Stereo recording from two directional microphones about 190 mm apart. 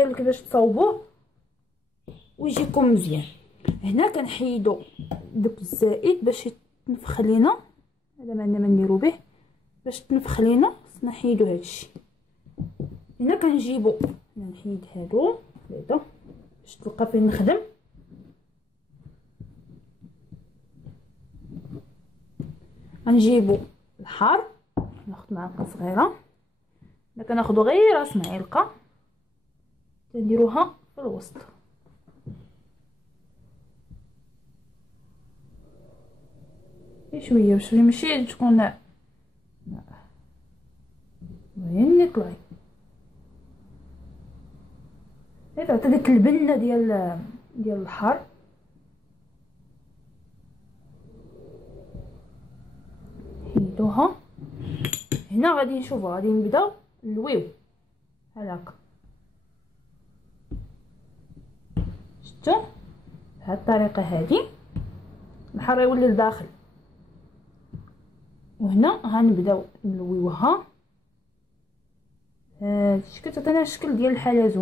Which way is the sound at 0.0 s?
10° left (ahead or behind).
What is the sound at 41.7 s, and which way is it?
A woman's voice, 15° left (ahead or behind).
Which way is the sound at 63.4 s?
20° left (ahead or behind).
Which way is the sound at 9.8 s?
30° left (ahead or behind).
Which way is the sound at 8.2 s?
15° left (ahead or behind).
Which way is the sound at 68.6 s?
20° left (ahead or behind).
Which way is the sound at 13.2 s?
40° left (ahead or behind).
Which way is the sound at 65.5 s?
20° left (ahead or behind).